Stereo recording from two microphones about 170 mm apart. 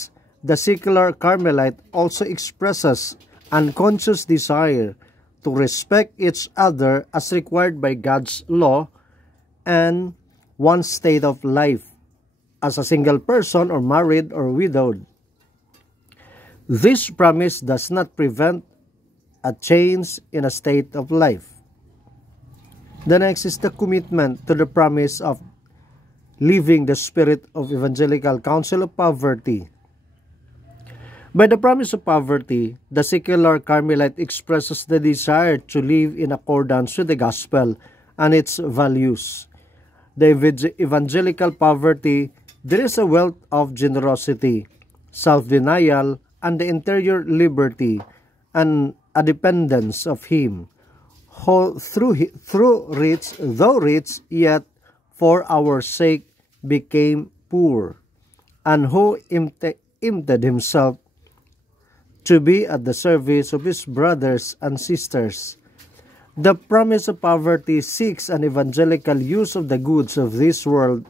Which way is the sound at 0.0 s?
15° left (ahead or behind).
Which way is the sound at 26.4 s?
15° left (ahead or behind).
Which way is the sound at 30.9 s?
10° left (ahead or behind).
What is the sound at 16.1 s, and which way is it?
Speech, 10° left (ahead or behind).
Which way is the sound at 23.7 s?
15° left (ahead or behind).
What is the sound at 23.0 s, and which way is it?
Speech, 15° left (ahead or behind).